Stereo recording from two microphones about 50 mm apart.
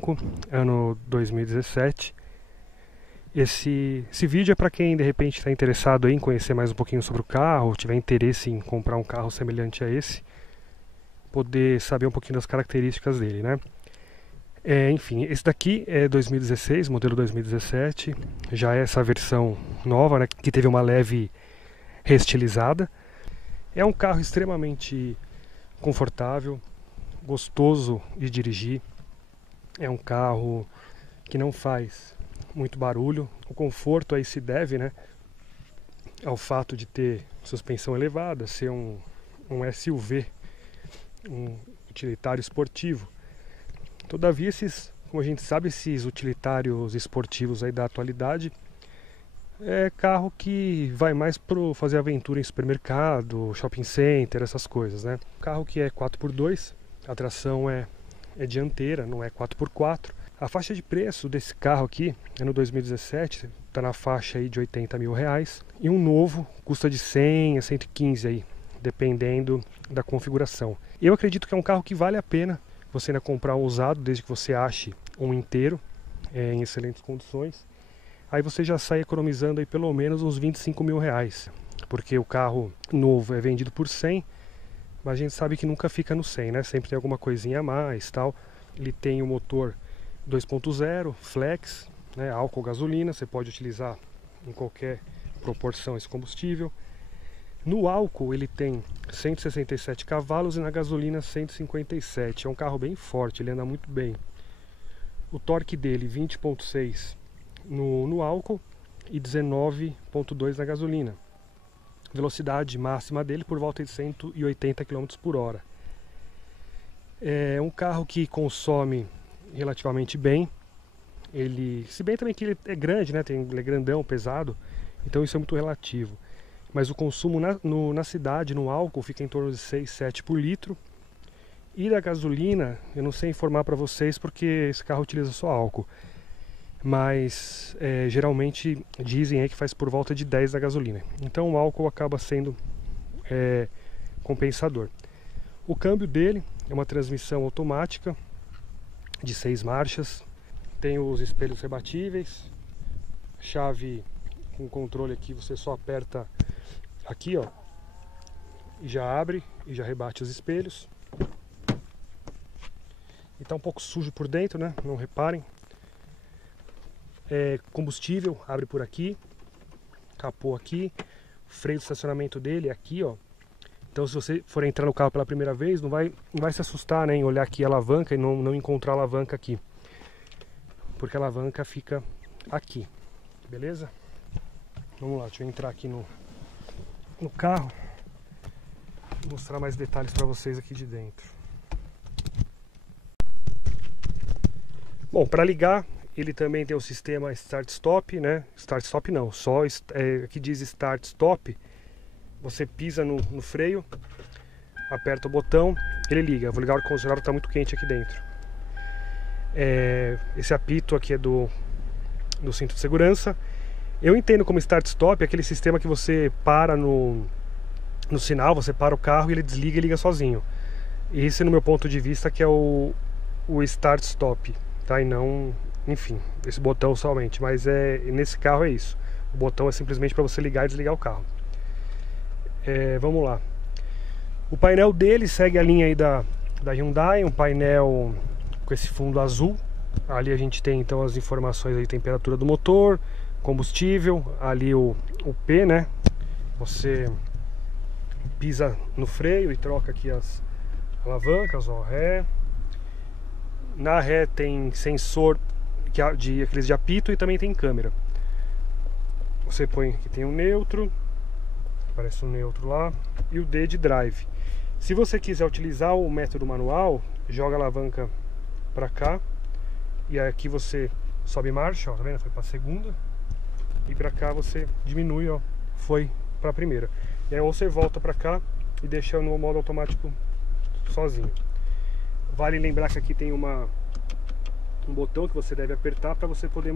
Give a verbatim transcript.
ano dois mil e dezessete. Esse, esse vídeo é para quem de repente está interessado em conhecer mais um pouquinho sobre o carro, tiver interesse em comprar um carro semelhante a esse, poder saber um pouquinho das características dele, né? É, enfim, esse daqui é dois mil e dezesseis, modelo dois mil e dezessete, já é essa versão nova, né, que teve uma leve reestilizada. É um carro extremamente confortável, gostoso de dirigir, é um carro que não faz muito barulho. O conforto aí se deve, né, ao fato de ter suspensão elevada, ser um, um S U V, um utilitário esportivo. Todavia, esses, como a gente sabe, esses utilitários esportivos aí da atualidade é carro que vai mais para fazer aventura em supermercado, shopping center, essas coisas, né? Carro que é quatro por dois, a tração é, é dianteira, não é quatro por quatro. A faixa de preço desse carro aqui, ano dois mil e dezessete, está na faixa aí de oitenta mil reais. E um novo custa de cem a cento e quinze aí, dependendo da configuração. Eu acredito que é um carro que vale a pena você ainda comprar um usado, desde que você ache um inteiro é, em excelentes condições. Aí você já sai economizando aí pelo menos uns vinte e cinco mil reais, porque o carro novo é vendido por cem, mas a gente sabe que nunca fica no cem, né? Sempre tem alguma coisinha a mais, tal. Ele tem o motor dois ponto zero, flex, né? Álcool, gasolina, você pode utilizar em qualquer proporção esse combustível. No álcool ele tem cento e sessenta e sete cavalos e na gasolina cento e cinquenta e sete. É um carro bem forte, ele anda muito bem. O torque dele vinte ponto seis no, no álcool e dezenove ponto dois na gasolina. Velocidade máxima dele por volta de cento e oitenta quilômetros por hora. É um carro que consome relativamente bem. Ele, se bem também que ele é grande, né? Tem, ele é grandão, pesado, então isso é muito relativo. Mas o consumo na, no, na cidade, no álcool, fica em torno de seis, sete por litro. E da gasolina, eu não sei informar para vocês porque esse carro utiliza só álcool. Mas é, geralmente dizem aí que faz por volta de dez da gasolina. Então o álcool acaba sendo é, compensador. O câmbio dele é uma transmissão automática de seis marchas. Tem os espelhos rebatíveis. Chave com controle aqui, você só aperta aqui, ó, e já abre e já rebate os espelhos. E tá um pouco sujo por dentro, né? Não reparem. É, combustível, abre por aqui, capô aqui, freio de estacionamento dele é aqui, ó. Então se você for entrar no carro pela primeira vez, não vai, não vai se assustar, né, em olhar aqui a alavanca e não, não encontrar a alavanca aqui, porque a alavanca fica aqui, beleza? Vamos lá, deixa eu entrar aqui no, no carro e mostrar mais detalhes para vocês aqui de dentro. Bom, para ligar, ele também tem o sistema Start-Stop, né? Start-Stop não, só é, aqui diz Start-Stop. Você pisa no, no freio, aperta o botão, ele liga. Eu vou ligar o ar-condicionado, está muito quente aqui dentro. É, esse apito aqui é do, do cinto de segurança. Eu entendo como Start-Stop, aquele sistema que você para no, no sinal, você para o carro e ele desliga e liga sozinho. Esse, no meu ponto de vista, que é o, o Start-Stop, tá? E não, enfim, esse botão somente, mas é, nesse carro é isso. O botão é simplesmente para você ligar e desligar o carro. É, vamos lá. O painel dele segue a linha aí da, da Hyundai, um painel com esse fundo azul. Ali a gente tem então as informações aí, temperatura do motor, combustível, ali o, o P, né? Você pisa no freio e troca aqui as alavancas, ó, ré. Na ré tem sensor de, de, aqueles de apito e também tem câmera. Você põe aqui, tem um neutro, aparece um neutro lá, e o D de drive. Se você quiser utilizar o método manual, joga a alavanca para cá e aqui você sobe marcha, ó, tá vendo? Foi para segunda. E para cá você diminui, ó, foi para a primeira. E aí você volta para cá e deixa no modo automático sozinho. Vale lembrar que aqui tem uma, um botão que você deve apertar para você poder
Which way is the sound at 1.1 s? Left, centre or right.
Right.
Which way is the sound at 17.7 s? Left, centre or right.
Centre.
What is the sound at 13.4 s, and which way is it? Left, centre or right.
Speech, right.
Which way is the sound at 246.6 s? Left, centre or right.
Right.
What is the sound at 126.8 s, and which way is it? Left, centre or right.
Speech, centre.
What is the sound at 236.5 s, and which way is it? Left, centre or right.
Speech, centre.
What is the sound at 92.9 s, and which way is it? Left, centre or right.
Speech, centre.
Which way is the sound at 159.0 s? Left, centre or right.
Centre.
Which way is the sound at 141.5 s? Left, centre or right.
Centre.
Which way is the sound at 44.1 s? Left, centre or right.
Left.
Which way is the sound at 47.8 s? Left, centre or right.
Left.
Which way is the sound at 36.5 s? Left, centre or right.
Left.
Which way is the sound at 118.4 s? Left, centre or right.
Centre.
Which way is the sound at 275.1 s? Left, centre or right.
Left.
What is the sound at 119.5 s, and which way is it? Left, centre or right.
Speech, centre.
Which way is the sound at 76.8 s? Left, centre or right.
Left.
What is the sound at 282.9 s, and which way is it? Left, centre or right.
Speech, left.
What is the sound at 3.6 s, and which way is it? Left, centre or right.
Speech, centre.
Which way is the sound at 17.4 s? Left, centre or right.
Right.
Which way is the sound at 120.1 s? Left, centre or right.
Centre.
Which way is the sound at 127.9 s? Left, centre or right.
Centre.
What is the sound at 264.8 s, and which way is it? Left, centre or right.
Speech, centre.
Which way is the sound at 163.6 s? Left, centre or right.
Centre.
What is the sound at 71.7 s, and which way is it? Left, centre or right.
Speech, centre.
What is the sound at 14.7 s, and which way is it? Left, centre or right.
Speech, centre.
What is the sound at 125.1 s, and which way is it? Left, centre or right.
Speech, centre.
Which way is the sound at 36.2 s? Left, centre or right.
Centre.